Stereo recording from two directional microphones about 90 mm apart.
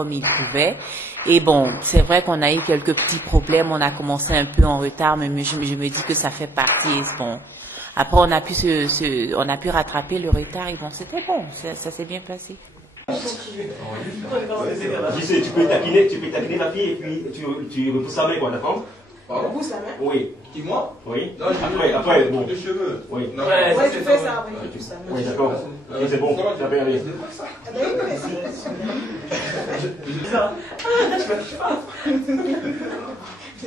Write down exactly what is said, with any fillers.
comme il pouvait. Et bon, c'est vrai qu'on a eu quelques petits problèmes, on a commencé un peu en retard, mais je, je me dis que ça fait partie. Bon, après on a pu se, se on a pu rattraper le retard et bon, c'était bon, ça, ça s'est bien passé. Tu sais, tu peux taquiner, tu peux taquiner la fille et puis tu, tu repousses la main, quoi, d'accord? On repousse la main? Oui. Qui, moi? Oui. Non, après, après, bon. De cheveux. Oui. Non, ouais, ouais, tu fais ça, oui. Oui, d'accord. Oui, c'est bon, ça va y aller. C'est ça.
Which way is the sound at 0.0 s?
20° right (ahead or behind).